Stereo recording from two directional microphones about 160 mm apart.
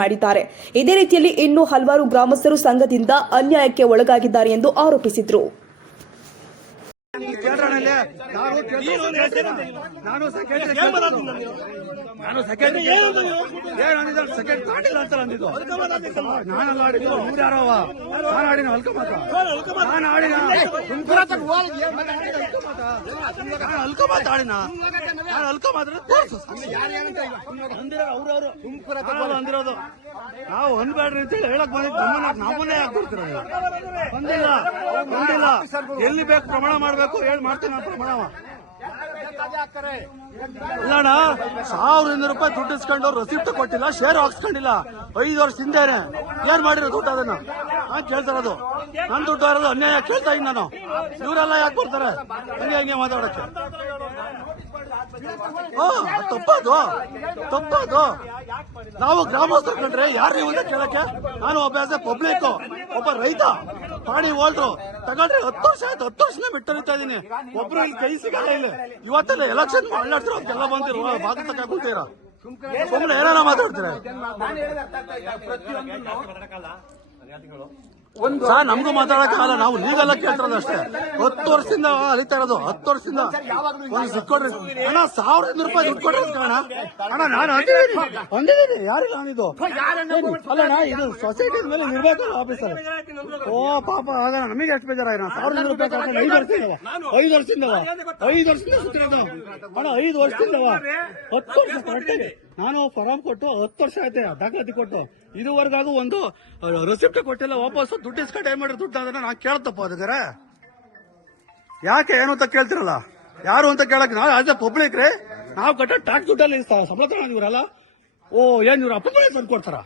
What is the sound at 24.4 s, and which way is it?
A man's voice, 40° right (ahead or behind).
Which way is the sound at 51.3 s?
35° right (ahead or behind).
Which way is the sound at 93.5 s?
45° left (ahead or behind).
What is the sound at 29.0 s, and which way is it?
A man's voice, 55° right (ahead or behind).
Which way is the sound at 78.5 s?
30° right (ahead or behind).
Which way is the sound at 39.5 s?
30° right (ahead or behind).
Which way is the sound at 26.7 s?
55° right (ahead or behind).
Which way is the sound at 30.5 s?
70° right (ahead or behind).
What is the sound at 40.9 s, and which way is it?
A man's voice, 50° right (ahead or behind).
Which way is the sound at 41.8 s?
35° right (ahead or behind).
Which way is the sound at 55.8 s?
35° right (ahead or behind).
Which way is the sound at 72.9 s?
35° right (ahead or behind).